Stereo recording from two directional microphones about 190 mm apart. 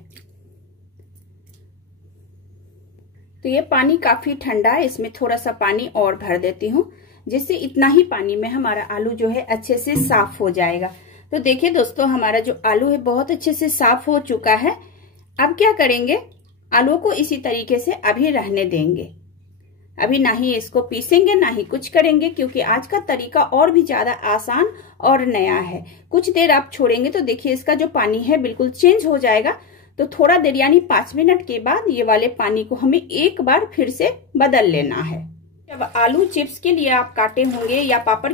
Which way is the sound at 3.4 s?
50° left (ahead or behind).